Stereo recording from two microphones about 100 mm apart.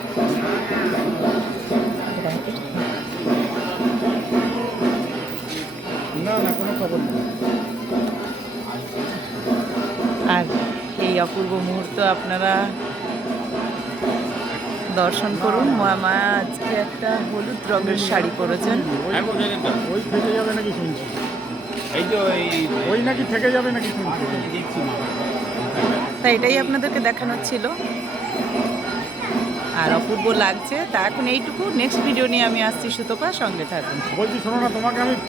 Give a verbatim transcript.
না না কোনো খবর নেই। আর এই অপূর্ব মুহূর্ত আপনারা দর্শন করুন। মা আজকে একটা হলুদ রঙের শাড়ি পরেছেন। ওই থেকে যাবে নাকি শুনছি, এই যে ওই নাকি থেকে যাবে নাকি শুনছি, তাই এটাই আপনাদেরকে দেখানোর ছিল। আর অপূর্ব লাগছে তা এখন এইটুকু। নেক্সট ভিডিও নিয়ে আমি আসছি, সুতপা সঙ্গে থাকুন। বলছি শোনো না, তোমাকে আমি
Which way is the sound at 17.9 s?
10° right (ahead or behind).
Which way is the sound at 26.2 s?
15° right (ahead or behind).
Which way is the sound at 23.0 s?
5° left (ahead or behind).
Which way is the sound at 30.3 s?
15° right (ahead or behind).